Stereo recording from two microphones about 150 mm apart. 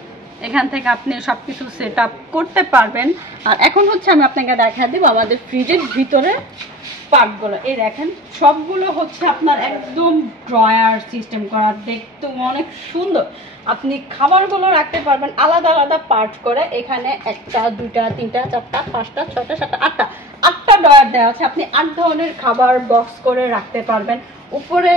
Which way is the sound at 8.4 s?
50° right (ahead or behind).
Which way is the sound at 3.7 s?
80° right.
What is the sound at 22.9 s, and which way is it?
Speech, 15° right (ahead or behind).